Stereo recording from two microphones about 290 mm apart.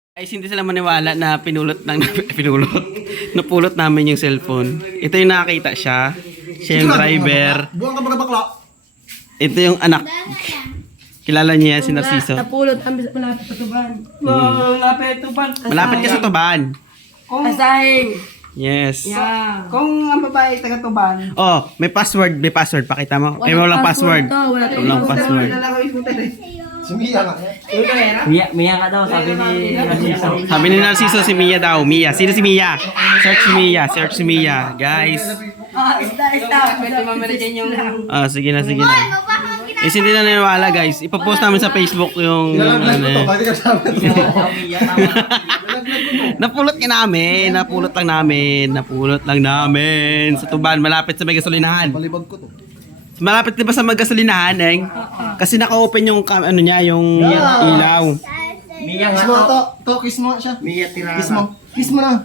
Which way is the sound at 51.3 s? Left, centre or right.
Centre.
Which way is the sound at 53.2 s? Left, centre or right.
Centre.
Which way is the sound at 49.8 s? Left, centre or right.
Centre.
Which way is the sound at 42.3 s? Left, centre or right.
Centre.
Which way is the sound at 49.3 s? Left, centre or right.
Centre.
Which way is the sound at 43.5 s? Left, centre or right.
Centre.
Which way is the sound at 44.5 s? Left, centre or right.
Centre.